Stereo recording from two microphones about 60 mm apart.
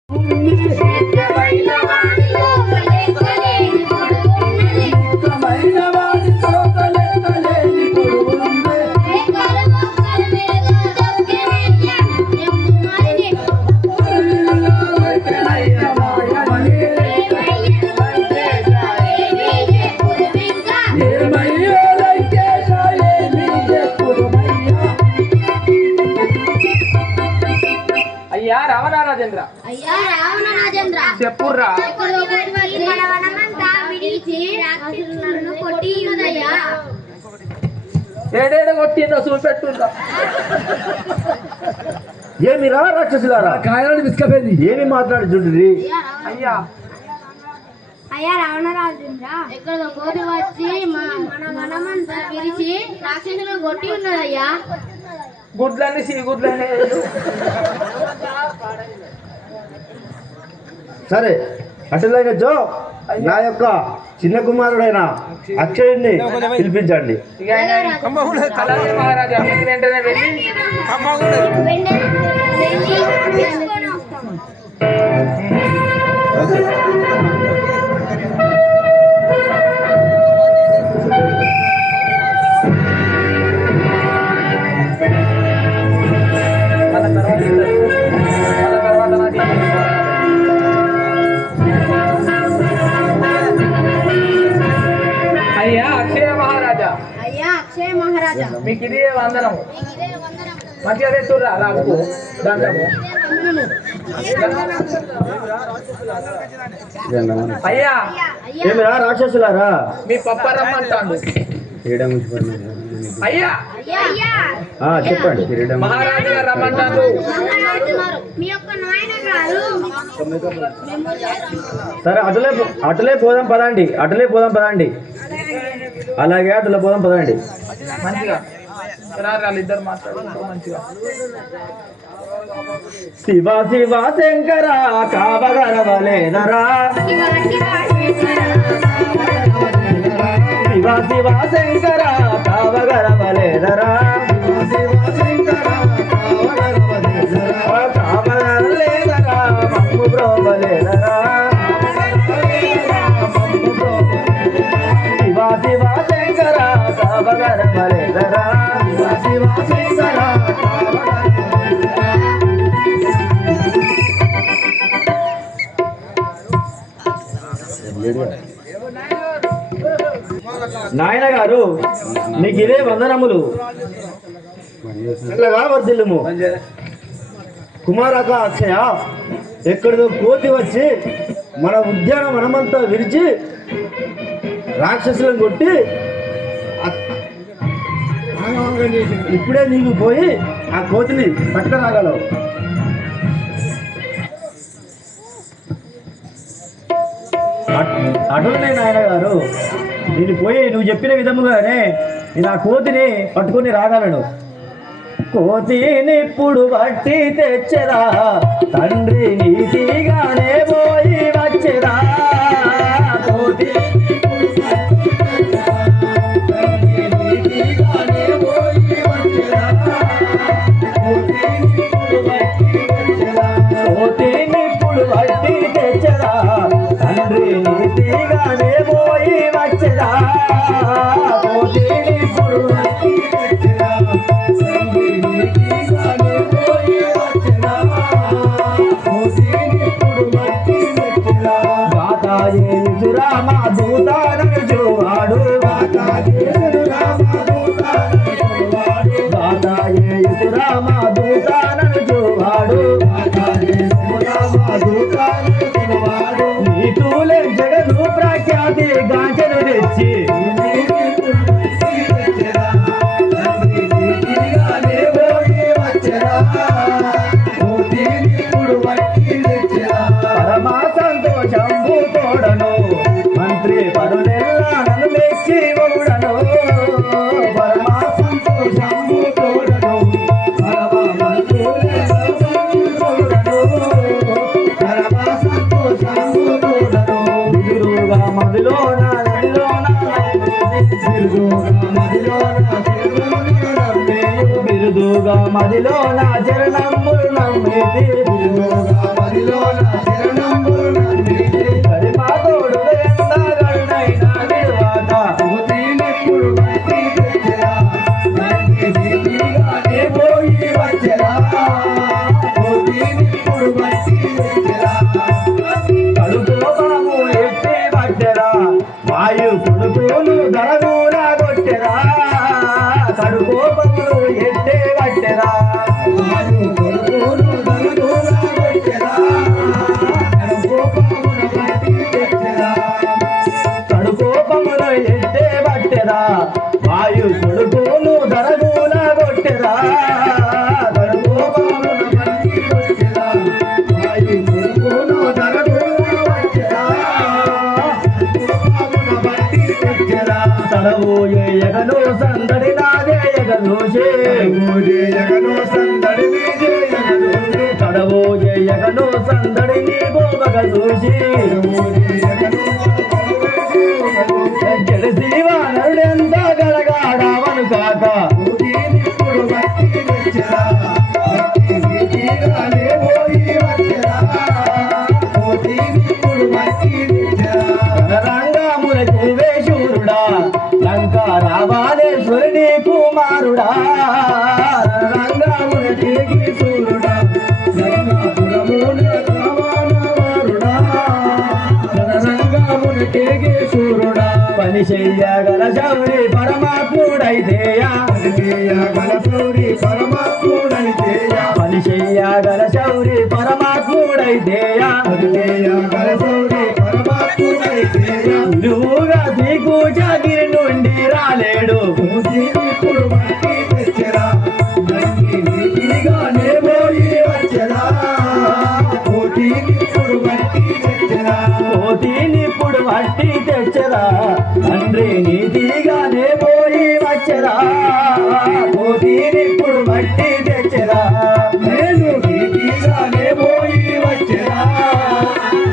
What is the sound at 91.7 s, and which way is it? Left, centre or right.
Music, centre.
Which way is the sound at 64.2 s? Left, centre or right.
Centre.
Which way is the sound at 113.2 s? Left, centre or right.
Centre.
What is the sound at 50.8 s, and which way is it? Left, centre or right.
A woman's voice, right.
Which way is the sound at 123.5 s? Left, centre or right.
Centre.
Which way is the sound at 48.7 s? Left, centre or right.
Centre.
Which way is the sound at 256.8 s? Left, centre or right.
Right.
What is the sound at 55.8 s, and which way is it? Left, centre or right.
Speech, right.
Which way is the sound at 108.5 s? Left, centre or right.
Centre.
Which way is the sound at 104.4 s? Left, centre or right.
Centre.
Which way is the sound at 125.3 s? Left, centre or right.
Centre.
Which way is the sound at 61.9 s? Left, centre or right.
Right.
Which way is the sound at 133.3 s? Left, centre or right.
Centre.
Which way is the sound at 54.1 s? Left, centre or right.
Right.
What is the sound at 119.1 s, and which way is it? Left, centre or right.
Speech, centre.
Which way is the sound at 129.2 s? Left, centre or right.
Centre.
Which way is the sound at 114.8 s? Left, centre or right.
Centre.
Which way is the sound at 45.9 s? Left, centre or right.
Centre.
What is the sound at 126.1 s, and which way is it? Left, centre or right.
A man's voice, right.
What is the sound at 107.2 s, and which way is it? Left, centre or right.
A man's voice, centre.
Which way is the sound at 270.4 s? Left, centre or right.
Right.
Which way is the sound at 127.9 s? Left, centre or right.
Left.